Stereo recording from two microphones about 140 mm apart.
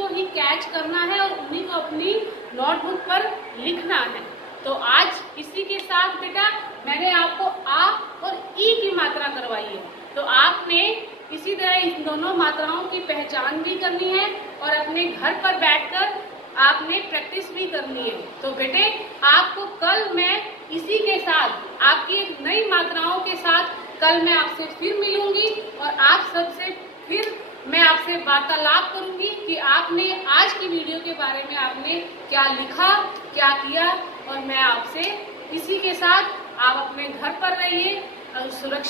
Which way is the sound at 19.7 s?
20° left (ahead or behind).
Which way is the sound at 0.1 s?
25° left (ahead or behind).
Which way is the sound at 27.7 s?
20° left (ahead or behind).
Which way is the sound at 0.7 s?
25° left (ahead or behind).